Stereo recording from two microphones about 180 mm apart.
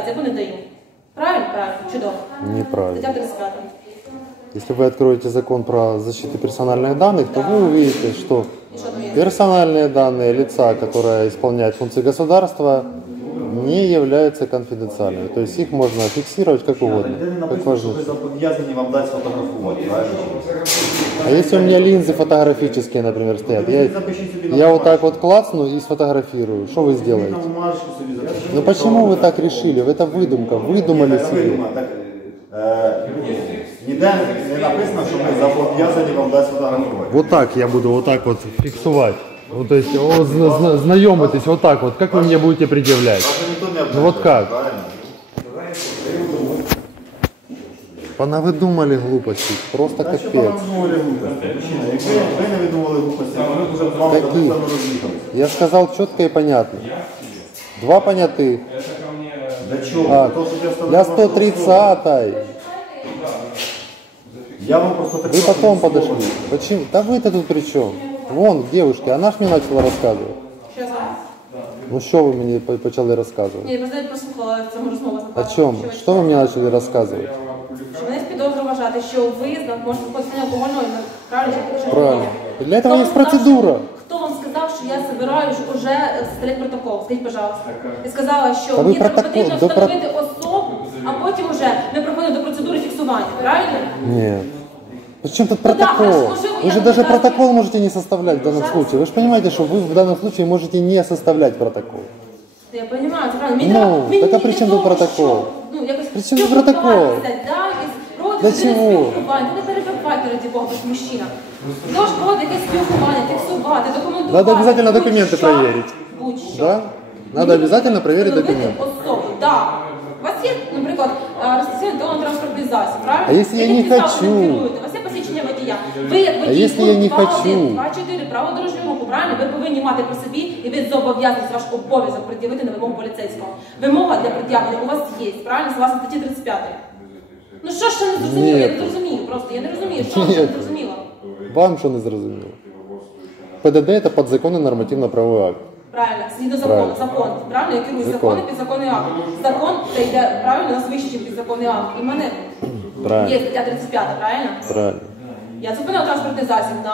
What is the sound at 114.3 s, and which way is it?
Speech, 15° right (ahead or behind).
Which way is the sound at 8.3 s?
20° right (ahead or behind).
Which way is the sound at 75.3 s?
20° right (ahead or behind).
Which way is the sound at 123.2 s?
15° right (ahead or behind).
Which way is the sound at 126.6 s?
20° right (ahead or behind).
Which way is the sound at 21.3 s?
20° right (ahead or behind).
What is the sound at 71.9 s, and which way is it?
A man's voice, 20° right (ahead or behind).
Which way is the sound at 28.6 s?
20° right (ahead or behind).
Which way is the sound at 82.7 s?
20° right (ahead or behind).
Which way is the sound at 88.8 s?
20° right (ahead or behind).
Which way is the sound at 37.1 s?
20° right (ahead or behind).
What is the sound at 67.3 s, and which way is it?
A man's voice, 20° right (ahead or behind).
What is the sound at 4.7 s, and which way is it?
Speech, 15° right (ahead or behind).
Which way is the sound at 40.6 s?
40° right (ahead or behind).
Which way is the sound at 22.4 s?
20° right (ahead or behind).